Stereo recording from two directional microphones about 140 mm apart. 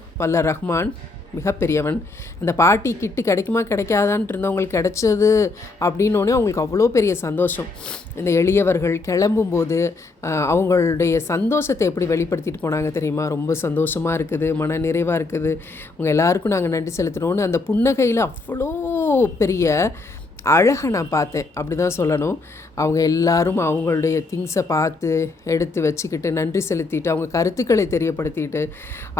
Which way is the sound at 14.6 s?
20° left (ahead or behind).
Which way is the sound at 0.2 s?
20° left (ahead or behind).